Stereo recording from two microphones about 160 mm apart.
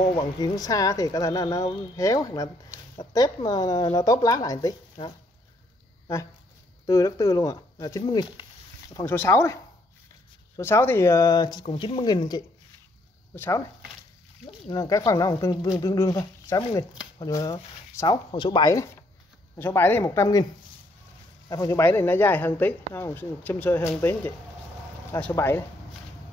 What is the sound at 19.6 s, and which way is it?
Speech, 15° left (ahead or behind).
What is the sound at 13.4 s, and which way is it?
Speech, 20° left (ahead or behind).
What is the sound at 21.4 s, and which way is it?
Speech, 20° left (ahead or behind).